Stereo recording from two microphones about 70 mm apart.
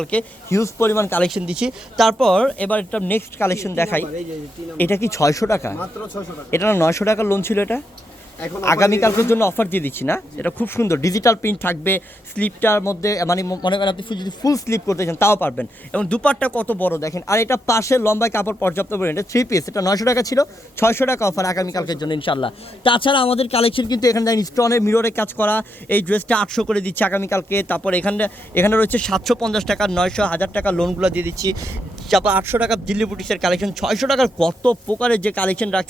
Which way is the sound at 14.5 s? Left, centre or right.
Left.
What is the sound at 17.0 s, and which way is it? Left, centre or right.
Speech, left.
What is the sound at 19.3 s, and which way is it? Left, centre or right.
Speech, left.